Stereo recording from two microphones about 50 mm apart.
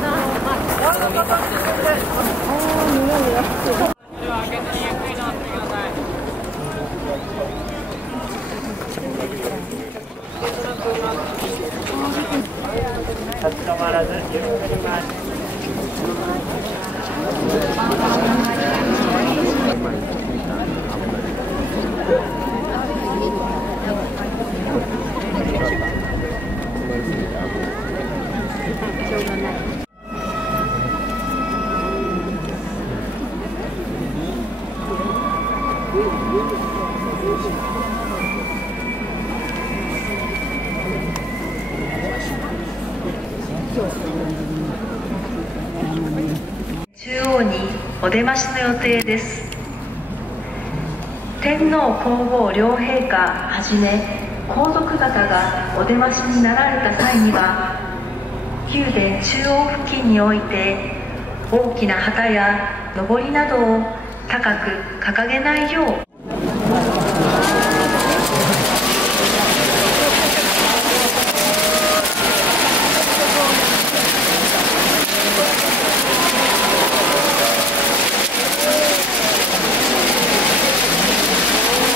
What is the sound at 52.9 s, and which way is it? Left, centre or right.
A woman's voice, left.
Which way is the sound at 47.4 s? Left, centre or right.
Left.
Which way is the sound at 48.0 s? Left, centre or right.
Centre.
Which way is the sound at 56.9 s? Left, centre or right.
Left.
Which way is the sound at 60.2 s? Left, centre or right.
Left.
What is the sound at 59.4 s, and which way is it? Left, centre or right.
A woman's voice, left.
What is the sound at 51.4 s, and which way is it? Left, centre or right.
A woman's voice, centre.